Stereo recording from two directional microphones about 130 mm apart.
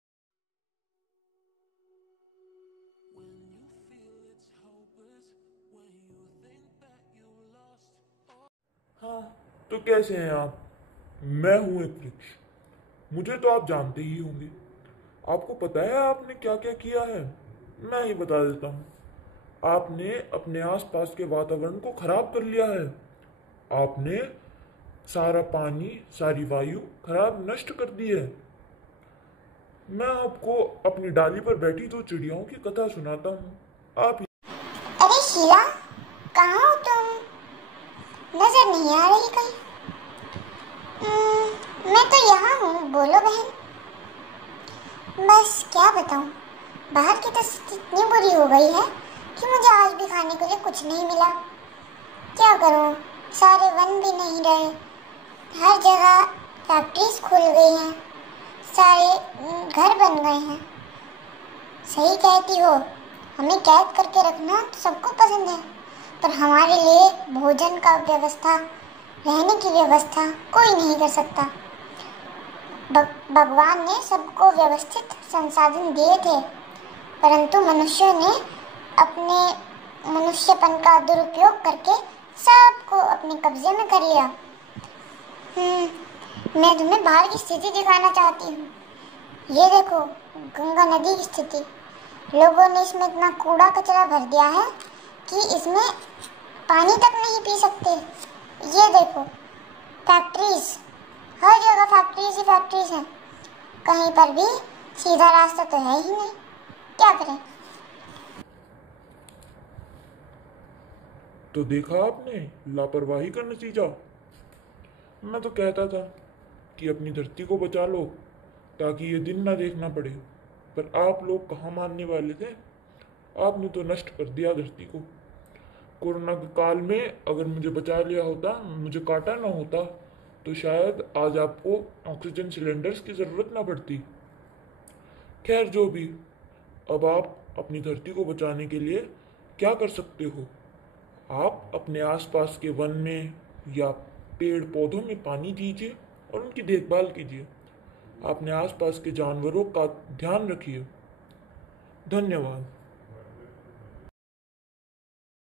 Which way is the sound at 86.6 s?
40° right (ahead or behind).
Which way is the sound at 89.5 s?
40° right (ahead or behind).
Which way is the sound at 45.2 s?
40° right (ahead or behind).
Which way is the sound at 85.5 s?
35° right (ahead or behind).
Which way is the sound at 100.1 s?
40° right (ahead or behind).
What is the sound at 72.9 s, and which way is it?
Child singing, 35° right (ahead or behind).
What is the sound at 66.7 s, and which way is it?
Child singing, 40° right (ahead or behind).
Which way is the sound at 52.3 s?
40° right (ahead or behind).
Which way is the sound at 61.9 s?
40° right (ahead or behind).